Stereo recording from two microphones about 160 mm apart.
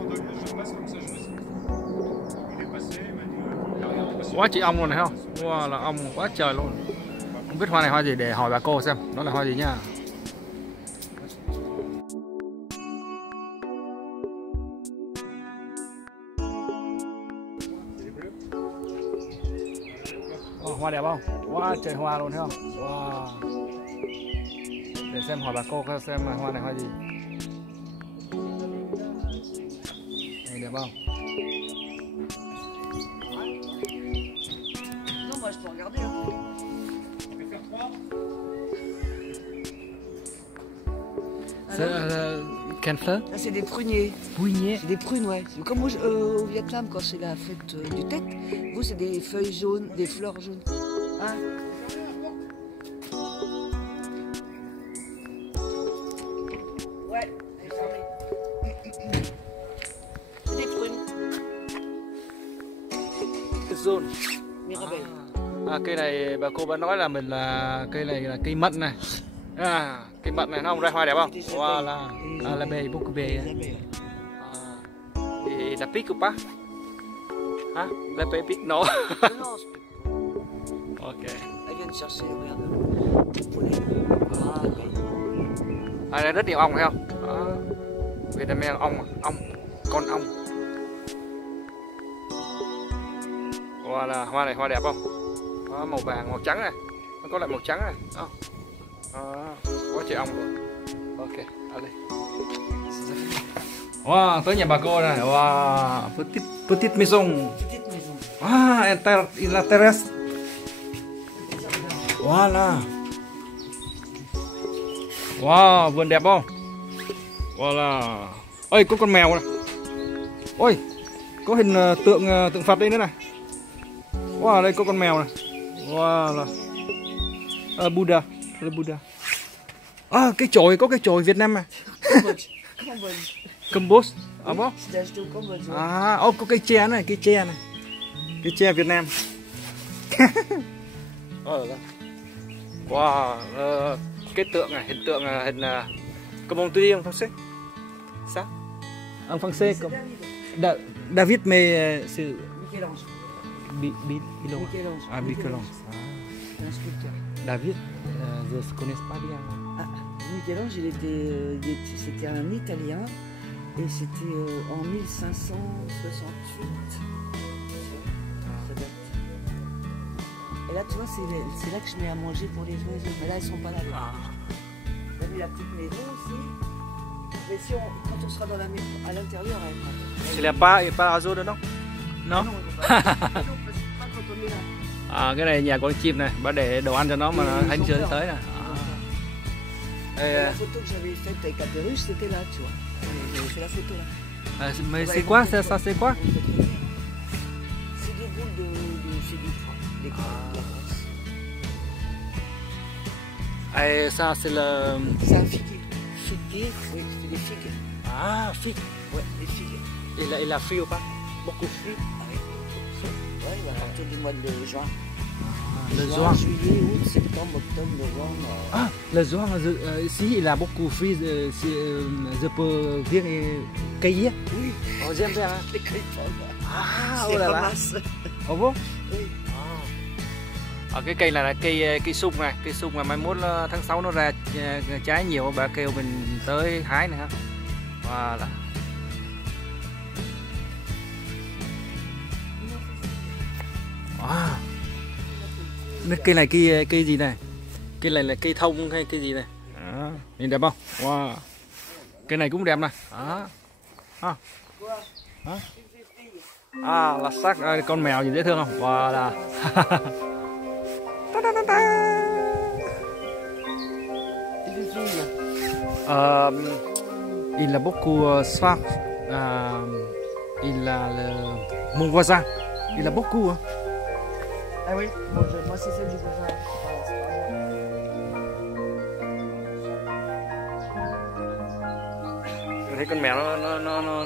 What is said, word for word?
Quá chị ong luôn này không? Wow, là ong quá trời luôn. Không biết hoa này hoa gì để hỏi bà cô xem nó là hoa gì nha. Oh, hoa đẹp không? Quá trời hoa luôn thấy không? Wow. Để xem hỏi bà cô xem hoa này hoa gì. Đây, đẹp không? Je peux regarder. Hein. Euh, quelle fleur? Là, c'est des pruniers. Pruniers? C'est des prunes, ouais. Comme au, euh, au Vietnam, quand c'est la fête euh, du Tết, vous, c'est des feuilles jaunes, des fleurs jaunes. Hein? Ouais, elle est fermée. C'est des prunes. Jaune. Mirabelle. À, cây này bà cô vẫn nói là mình là cây này là cây mận này. À, cây mận này nó không ra hoa đẹp không? Wow, là à, la belle beaucoup belle. Et la pique ou pas? Hein? La belle pique non. Ok. Elle vient de chercher, regarde. À, đây rất nhiều ong thấy không? À, Vietnamese ong, ong, con ong. Wow, là hoa này hoa đẹp không? Đó, màu vàng, màu trắng này, nó có lại màu trắng này, đó, đó quá trời ong luôn. Ok, ở đây. Wow, tới nhà bà cô này, wow, petite petite maison. Ah, enter in la terrasse. Voilà. Wow, vườn đẹp không? Voilà. Ôi, có con mèo này. Ôi, có hình tượng tượng Phật đây nữa này. Wow, đây có con mèo này. Wow, là à, Buddha, là Buddha. À, cái chổi, có cái chổi Việt Nam à? Compost, à bố? À, ô, có cây tre này, cây tre này, cây tre Việt Nam. Wow, uh, cái tượng này, hình tượng hình là comment tu dis en français? Ça? En français comme Da, David mais c'est Bi, bi, Michel-Ange. Ah, Michel-Ange. Ah. C'est un sculpteur. David, euh, je ne connais pas bien. Ah, Michel-Ange, il était, c'était un Italien et c'était euh, en mille cinq cent soixante-huit. Ça date. Et là, tu vois, c'est là que je mets à manger pour les oiseaux. Mais là, ils sont pas là. Ah. On a mis la petite maison aussi. Mais si on, quand on sera dans la maison, à l'intérieur, elle. Il n'y a pas, pas oiseau dedans? Non. À, cái này nhà con chim này, bà để đồ ăn cho nó mà nó thanh chưa tới này. À. La photo que j'avais faite avec la perruche, c'était là, tu vois. J'avais fait la photo là. Ah, mais c'est quoi ça, ça c'est quoi? C'est des boules de, de philippe, des grosses. Et ça c'est le. C'est un figuier. Figuier, oui, c'est des figues. Ah, figues. Ouais, des figues. Il a, il a fruit ou pas? Beaucoup de fruits. Ouais, il va partir du mois de juin. Ah, le juin, juillet, août, septembre, octobre, novembre. Ah, le juin, euh, ici il a beaucoup de fruits, euh, si, euh, je peux venir cueillir? Oui. Oh, j'aime bien. Hein? Je les cueille pas. Ah, oh là là. Oh bon? Oui. À. À, cái cây này là cây cây sung này, cây sung mà mai mốt tháng sáu nó ra trái nhiều, bà kêu mình tới hái này ha. Wow, là. Wow. Cây này cây cây gì này? Cây này là cây thông hay cây gì này? À, nhìn đẹp không? Wow. Cây này cũng đẹp này. À. À. À. À, là sắc con mèo nhìn dễ thương không? Wow, là. euh, il a beaucoup soif. Euh, il a le... mon voisin. Il a beaucoup. Hein. Ah oui, bon, je, moi c'est celle du voisin. Thấy con mèo nó nó nó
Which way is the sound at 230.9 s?
Centre (ahead or behind).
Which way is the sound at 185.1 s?
5° left (ahead or behind).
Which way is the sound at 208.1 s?
35° left (ahead or behind).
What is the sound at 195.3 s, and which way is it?
Speech, centre (ahead or behind).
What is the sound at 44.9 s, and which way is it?
Speech, 45° left (ahead or behind).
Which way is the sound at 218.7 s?
25° left (ahead or behind).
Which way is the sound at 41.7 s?
10° left (ahead or behind).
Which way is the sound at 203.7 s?
15° left (ahead or behind).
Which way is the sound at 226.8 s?
25° left (ahead or behind).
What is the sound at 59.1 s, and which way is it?
Music, 90° left.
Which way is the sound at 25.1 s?
15° right (ahead or behind).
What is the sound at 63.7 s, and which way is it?
Music, centre (ahead or behind).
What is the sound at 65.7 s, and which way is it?
Speech, centre (ahead or behind).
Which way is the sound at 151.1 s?
15° left (ahead or behind).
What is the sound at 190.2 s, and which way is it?
Speech, 20° left (ahead or behind).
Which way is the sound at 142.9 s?
5° left (ahead or behind).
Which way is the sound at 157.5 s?
Centre (ahead or behind).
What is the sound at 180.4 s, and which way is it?
Speech, 10° left (ahead or behind).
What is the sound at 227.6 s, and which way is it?
Speech, 45° left (ahead or behind).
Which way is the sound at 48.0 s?
35° left (ahead or behind).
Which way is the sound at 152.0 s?
5° right (ahead or behind).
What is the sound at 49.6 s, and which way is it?
A man's voice, 20° left (ahead or behind).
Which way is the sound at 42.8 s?
10° left (ahead or behind).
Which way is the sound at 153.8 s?
5° right (ahead or behind).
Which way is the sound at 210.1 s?
25° left (ahead or behind).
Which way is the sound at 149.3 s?
10° right (ahead or behind).